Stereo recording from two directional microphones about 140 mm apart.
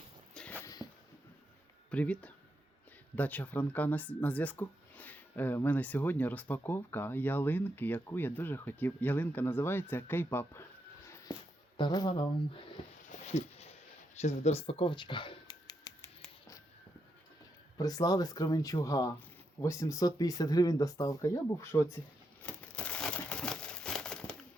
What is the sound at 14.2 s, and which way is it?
Speech, 50° left (ahead or behind).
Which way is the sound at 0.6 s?
25° left (ahead or behind).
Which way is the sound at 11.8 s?
30° left (ahead or behind).